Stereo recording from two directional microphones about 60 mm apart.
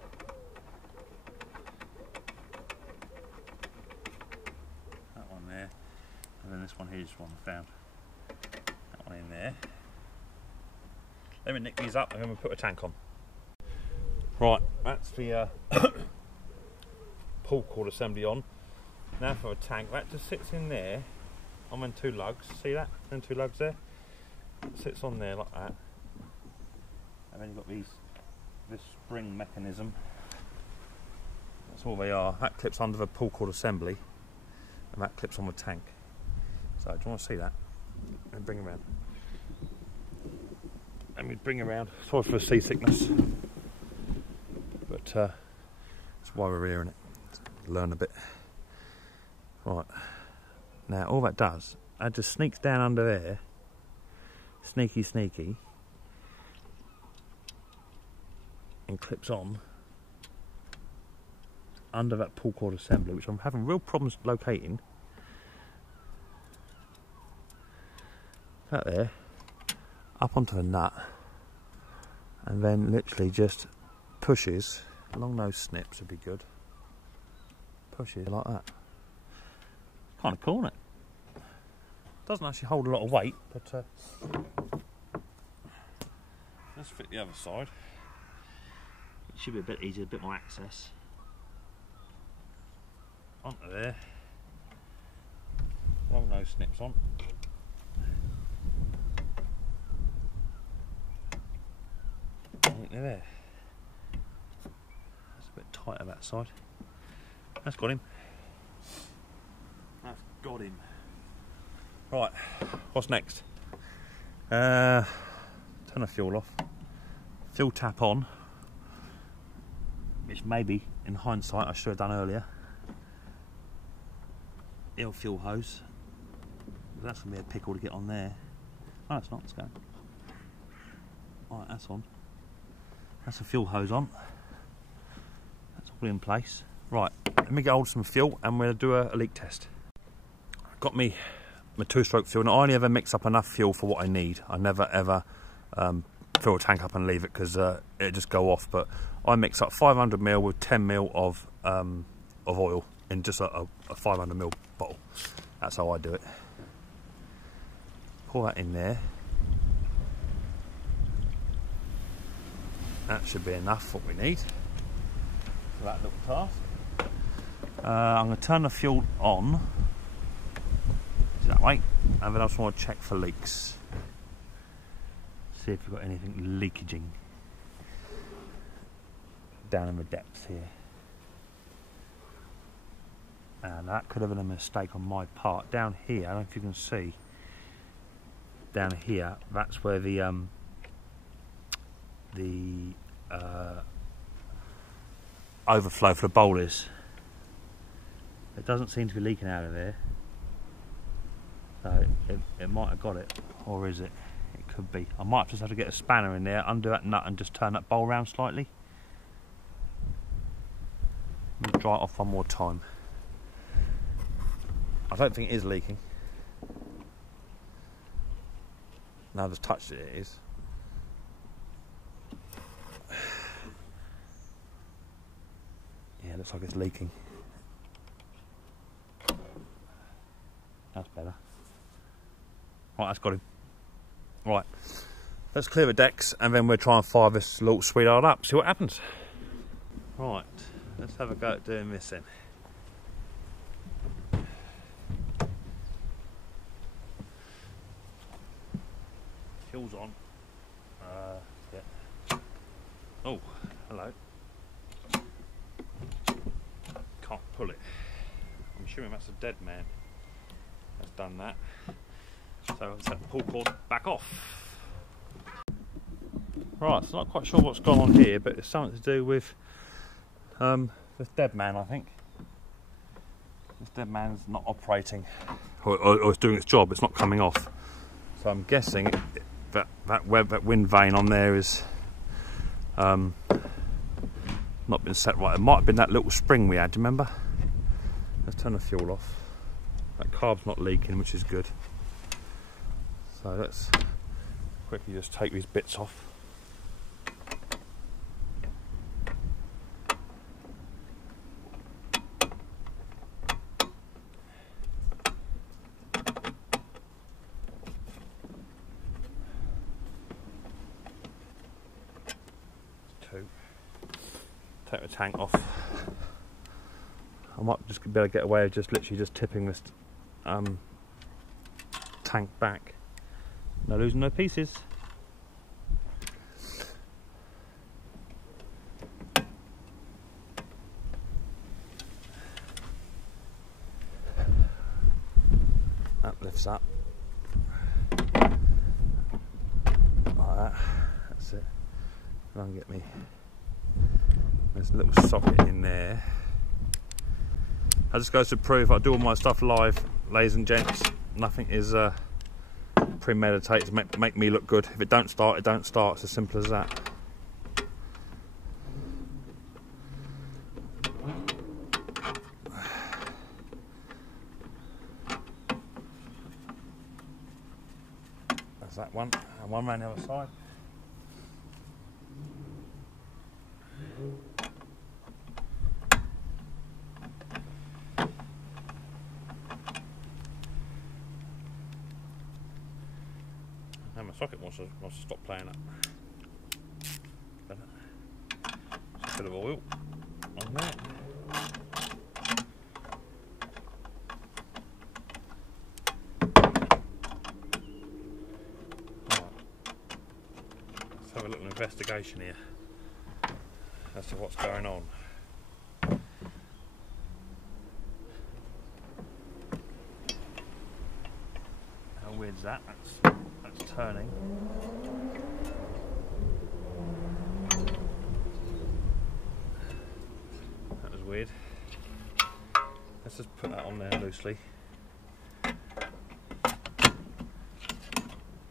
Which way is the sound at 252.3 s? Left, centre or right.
Centre.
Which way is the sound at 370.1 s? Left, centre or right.
Centre.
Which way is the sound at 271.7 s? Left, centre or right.
Right.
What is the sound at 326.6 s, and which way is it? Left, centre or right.
Mechanisms, right.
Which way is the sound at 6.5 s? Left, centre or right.
Centre.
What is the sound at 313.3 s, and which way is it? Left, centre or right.
Speech, right.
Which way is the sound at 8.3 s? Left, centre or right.
Centre.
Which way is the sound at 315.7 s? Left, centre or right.
Right.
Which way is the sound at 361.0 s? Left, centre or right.
Centre.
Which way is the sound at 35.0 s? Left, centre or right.
Left.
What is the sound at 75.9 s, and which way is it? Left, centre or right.
Speech, right.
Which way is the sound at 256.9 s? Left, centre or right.
Centre.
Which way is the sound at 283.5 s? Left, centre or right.
Right.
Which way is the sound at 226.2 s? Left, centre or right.
Right.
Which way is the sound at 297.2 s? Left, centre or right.
Centre.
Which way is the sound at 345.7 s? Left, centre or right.
Right.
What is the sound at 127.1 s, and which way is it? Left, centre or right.
Speech, right.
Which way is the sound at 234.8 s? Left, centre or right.
Right.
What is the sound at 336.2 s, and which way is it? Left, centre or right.
Speech, right.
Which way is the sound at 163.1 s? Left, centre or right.
Right.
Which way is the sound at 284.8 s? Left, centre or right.
Right.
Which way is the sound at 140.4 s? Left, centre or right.
Right.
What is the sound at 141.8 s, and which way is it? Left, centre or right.
Speech, right.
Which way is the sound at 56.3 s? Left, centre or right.
Right.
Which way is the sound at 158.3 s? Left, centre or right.
Right.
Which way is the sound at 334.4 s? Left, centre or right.
Right.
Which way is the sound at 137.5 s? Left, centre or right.
Right.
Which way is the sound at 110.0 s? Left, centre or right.
Right.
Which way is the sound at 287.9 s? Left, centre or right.
Right.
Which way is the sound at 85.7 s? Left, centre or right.
Right.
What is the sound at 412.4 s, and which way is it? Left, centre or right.
Speech, right.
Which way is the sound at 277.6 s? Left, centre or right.
Right.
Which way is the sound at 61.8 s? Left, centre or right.
Centre.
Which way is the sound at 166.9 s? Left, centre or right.
Right.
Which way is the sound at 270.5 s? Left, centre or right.
Right.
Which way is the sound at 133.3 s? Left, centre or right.
Right.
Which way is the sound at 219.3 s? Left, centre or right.
Right.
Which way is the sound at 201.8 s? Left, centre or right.
Right.